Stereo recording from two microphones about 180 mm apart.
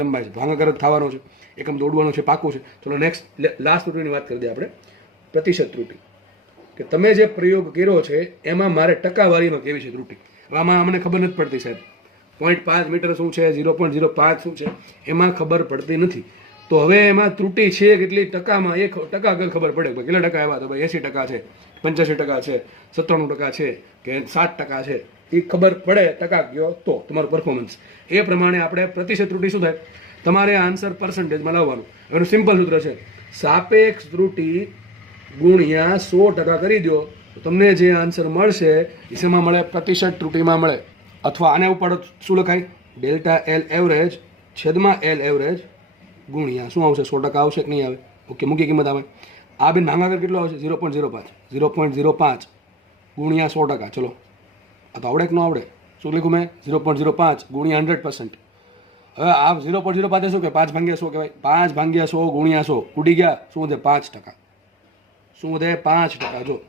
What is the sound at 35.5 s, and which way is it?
Speech, 55° right (ahead or behind).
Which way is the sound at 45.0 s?
35° right (ahead or behind).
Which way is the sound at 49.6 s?
40° right (ahead or behind).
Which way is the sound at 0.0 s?
45° right (ahead or behind).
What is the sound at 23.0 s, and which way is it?
Speech, 55° right (ahead or behind).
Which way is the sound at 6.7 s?
60° right (ahead or behind).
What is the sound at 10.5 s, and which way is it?
A man's voice, 50° right (ahead or behind).